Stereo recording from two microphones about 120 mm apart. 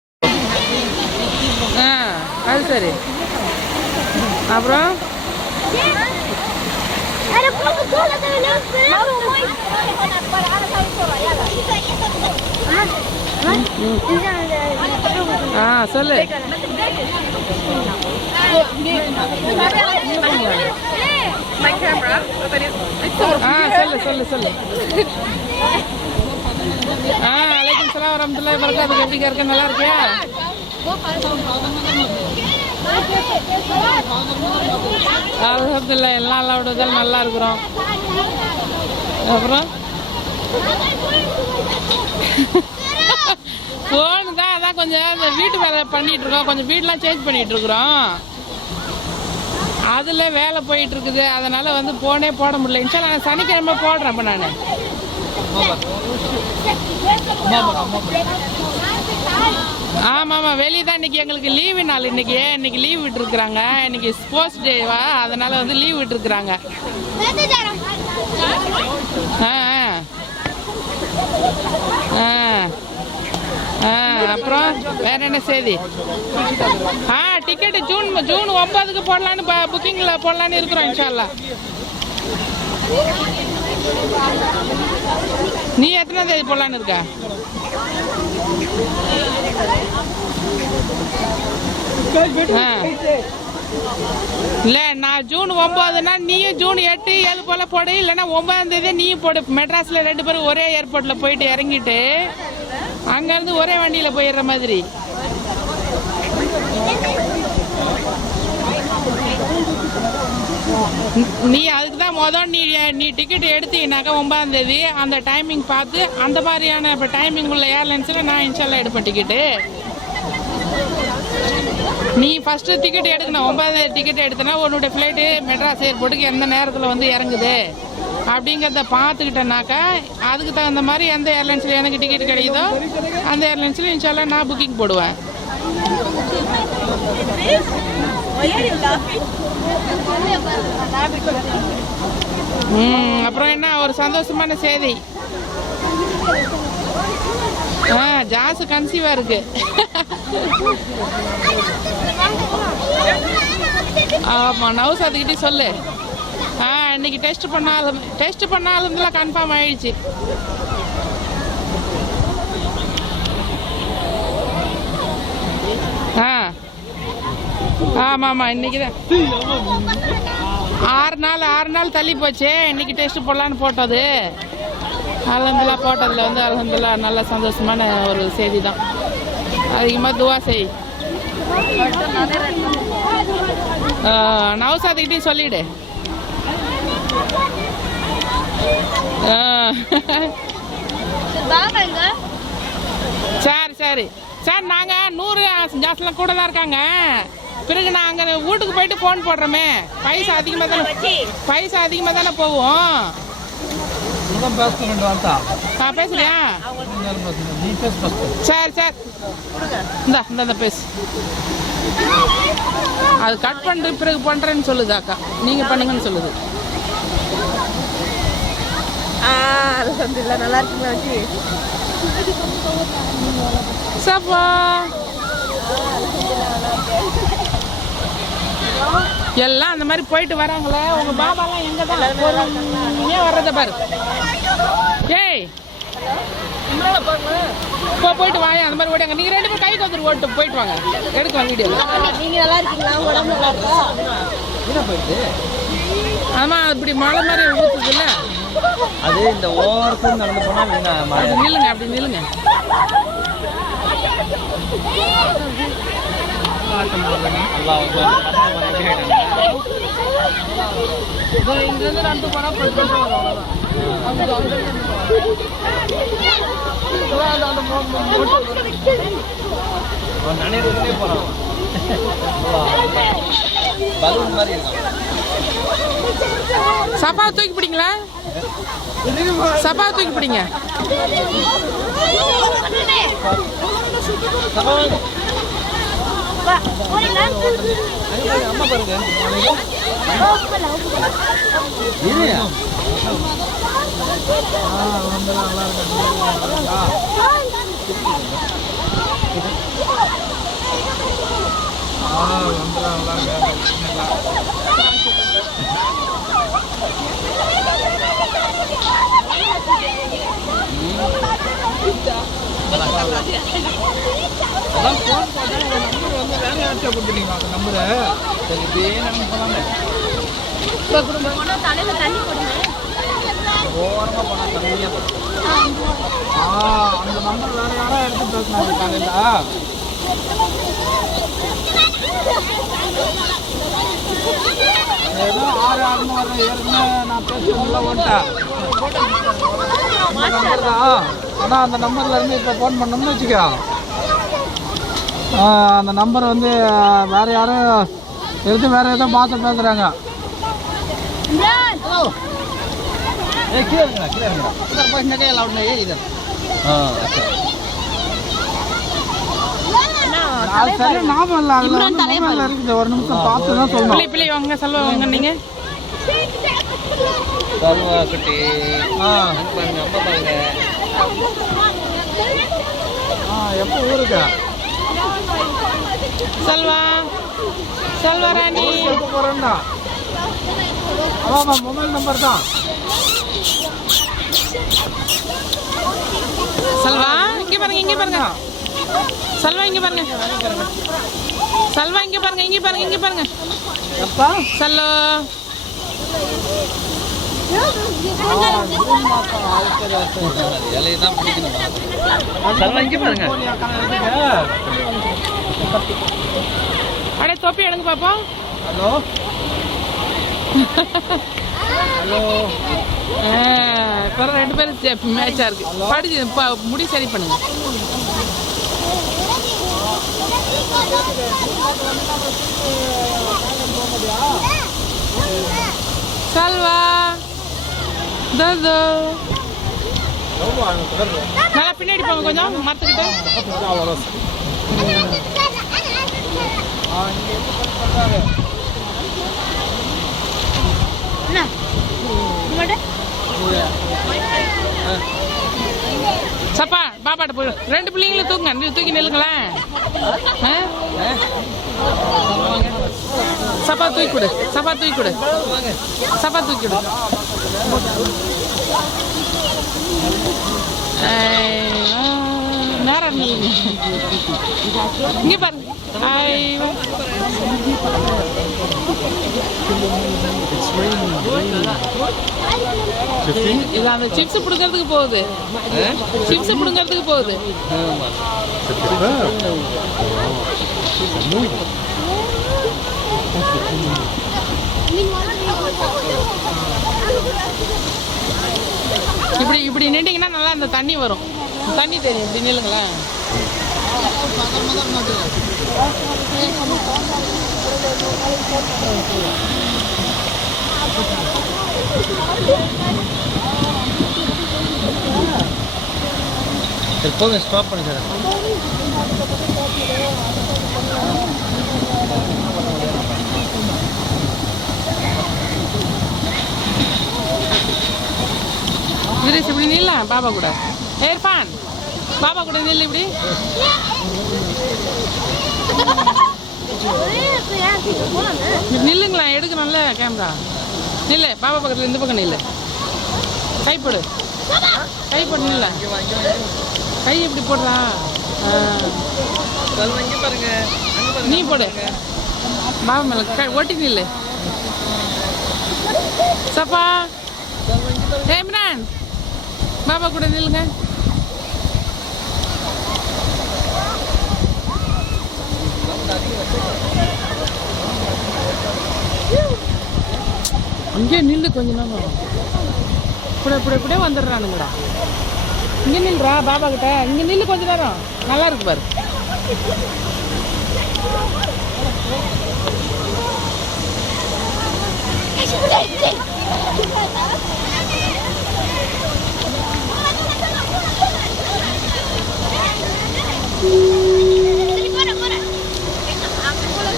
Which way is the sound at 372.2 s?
65° left (ahead or behind).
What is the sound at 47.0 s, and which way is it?
Speech, 40° left (ahead or behind).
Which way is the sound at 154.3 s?
45° left (ahead or behind).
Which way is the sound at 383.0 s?
40° left (ahead or behind).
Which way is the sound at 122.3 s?
45° left (ahead or behind).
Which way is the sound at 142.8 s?
50° left (ahead or behind).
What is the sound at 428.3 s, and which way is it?
Speech, 45° left (ahead or behind).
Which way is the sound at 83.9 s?
30° left (ahead or behind).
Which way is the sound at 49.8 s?
45° left (ahead or behind).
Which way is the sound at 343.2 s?
20° right (ahead or behind).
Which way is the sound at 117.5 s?
50° left (ahead or behind).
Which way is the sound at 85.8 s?
50° left (ahead or behind).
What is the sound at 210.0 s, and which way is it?
Speech, 40° left (ahead or behind).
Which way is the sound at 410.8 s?
35° left (ahead or behind).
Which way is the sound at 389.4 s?
50° left (ahead or behind).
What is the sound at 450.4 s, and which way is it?
Music, 40° left (ahead or behind).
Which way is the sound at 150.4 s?
25° left (ahead or behind).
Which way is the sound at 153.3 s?
30° left (ahead or behind).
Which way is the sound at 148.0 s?
50° left (ahead or behind).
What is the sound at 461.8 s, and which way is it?
Music, 35° left (ahead or behind).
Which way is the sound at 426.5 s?
10° left (ahead or behind).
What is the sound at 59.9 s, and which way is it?
Speech, 40° left (ahead or behind).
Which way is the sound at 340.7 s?
5° right (ahead or behind).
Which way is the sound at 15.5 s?
40° left (ahead or behind).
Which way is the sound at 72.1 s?
40° left (ahead or behind).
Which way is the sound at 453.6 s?
10° left (ahead or behind).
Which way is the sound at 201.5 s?
45° left (ahead or behind).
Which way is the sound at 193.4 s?
35° left (ahead or behind).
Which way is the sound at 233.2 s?
15° left (ahead or behind).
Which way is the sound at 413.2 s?
40° left (ahead or behind).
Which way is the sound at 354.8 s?
40° left (ahead or behind).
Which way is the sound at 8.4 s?
30° right (ahead or behind).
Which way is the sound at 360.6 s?
20° left (ahead or behind).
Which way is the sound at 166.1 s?
40° left (ahead or behind).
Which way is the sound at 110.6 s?
30° left (ahead or behind).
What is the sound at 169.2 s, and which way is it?
Speech, 25° left (ahead or behind).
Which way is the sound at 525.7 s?
35° left (ahead or behind).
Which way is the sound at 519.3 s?
35° left (ahead or behind).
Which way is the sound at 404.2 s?
10° left (ahead or behind).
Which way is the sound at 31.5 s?
40° left (ahead or behind).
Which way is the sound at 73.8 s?
35° left (ahead or behind).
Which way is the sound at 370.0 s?
20° right (ahead or behind).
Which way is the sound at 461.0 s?
20° left (ahead or behind).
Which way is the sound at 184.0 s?
30° left (ahead or behind).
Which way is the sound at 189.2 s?
35° left (ahead or behind).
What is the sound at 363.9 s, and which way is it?
Speech, 10° left (ahead or behind).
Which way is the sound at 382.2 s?
40° left (ahead or behind).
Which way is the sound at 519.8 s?
45° left (ahead or behind).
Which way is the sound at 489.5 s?
50° left (ahead or behind).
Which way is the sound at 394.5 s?
55° left (ahead or behind).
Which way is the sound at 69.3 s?
40° left (ahead or behind).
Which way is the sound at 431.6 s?
30° left (ahead or behind).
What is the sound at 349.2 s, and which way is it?
Speech, 10° right (ahead or behind).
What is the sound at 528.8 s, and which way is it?
A child's voice, 30° left (ahead or behind).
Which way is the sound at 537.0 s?
35° left (ahead or behind).